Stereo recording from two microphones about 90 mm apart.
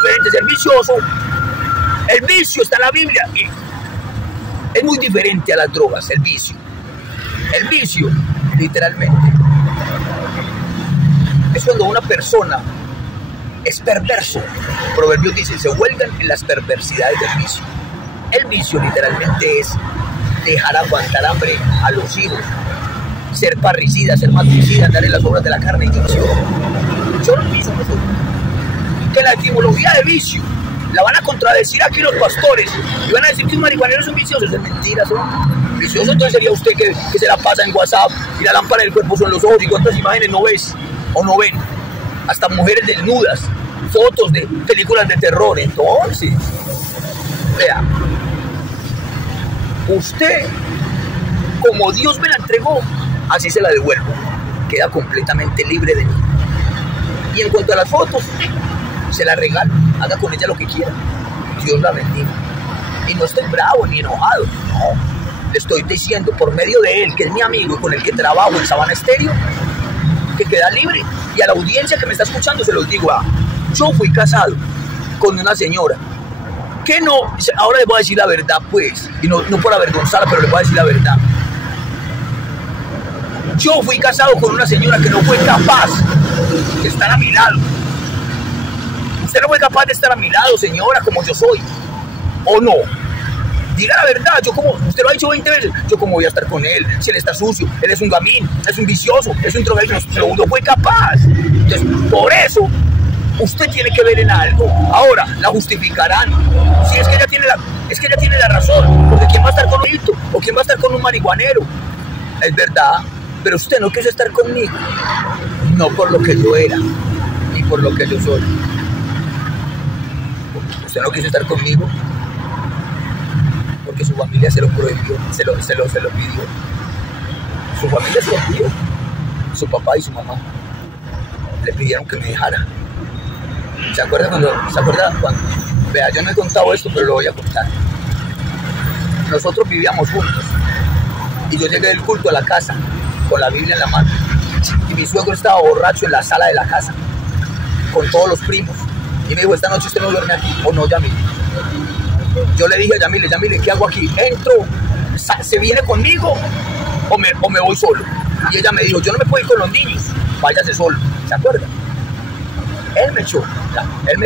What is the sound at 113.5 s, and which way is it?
Speech, 45° left (ahead or behind).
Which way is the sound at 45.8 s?
25° left (ahead or behind).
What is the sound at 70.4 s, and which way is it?
Speech, 35° left (ahead or behind).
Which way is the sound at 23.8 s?
45° left (ahead or behind).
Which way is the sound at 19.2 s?
50° left (ahead or behind).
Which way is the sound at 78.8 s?
20° left (ahead or behind).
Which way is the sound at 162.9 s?
50° left (ahead or behind).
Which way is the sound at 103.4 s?
35° left (ahead or behind).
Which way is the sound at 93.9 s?
30° left (ahead or behind).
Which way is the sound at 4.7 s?
55° left (ahead or behind).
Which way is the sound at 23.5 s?
30° left (ahead or behind).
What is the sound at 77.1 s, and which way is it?
Speech, 30° left (ahead or behind).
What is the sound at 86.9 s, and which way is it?
Speech, 30° left (ahead or behind).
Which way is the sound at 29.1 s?
40° left (ahead or behind).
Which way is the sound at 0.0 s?
35° left (ahead or behind).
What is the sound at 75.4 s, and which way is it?
Speech, 35° left (ahead or behind).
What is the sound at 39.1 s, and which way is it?
Speech, 55° left (ahead or behind).